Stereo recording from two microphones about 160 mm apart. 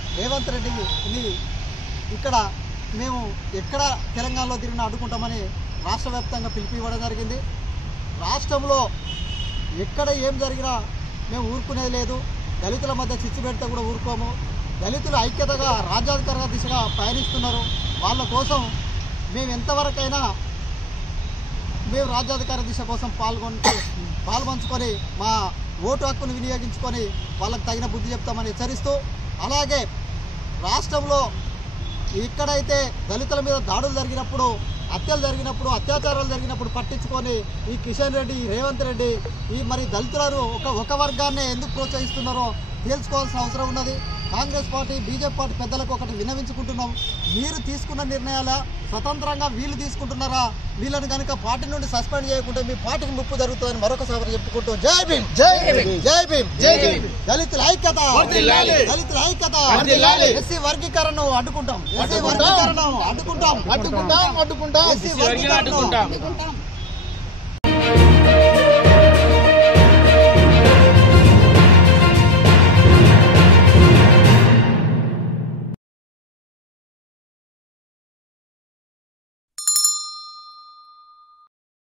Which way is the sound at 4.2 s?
Centre (ahead or behind).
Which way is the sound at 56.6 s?
30° left (ahead or behind).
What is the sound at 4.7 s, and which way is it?
Speech, 15° left (ahead or behind).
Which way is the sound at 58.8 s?
50° left (ahead or behind).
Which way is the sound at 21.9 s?
5° left (ahead or behind).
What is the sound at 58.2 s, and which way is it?
Speech, 30° left (ahead or behind).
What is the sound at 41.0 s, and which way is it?
A man's voice, 5° left (ahead or behind).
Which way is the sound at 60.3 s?
5° left (ahead or behind).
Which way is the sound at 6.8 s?
5° left (ahead or behind).